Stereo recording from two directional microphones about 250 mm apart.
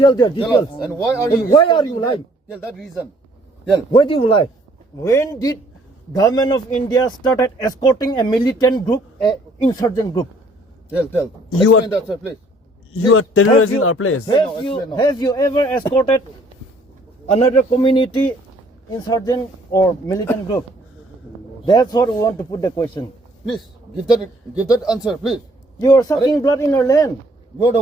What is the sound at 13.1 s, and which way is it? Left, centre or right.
Speech, left.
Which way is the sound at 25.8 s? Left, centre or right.
Centre.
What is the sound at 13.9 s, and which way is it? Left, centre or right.
Speech, left.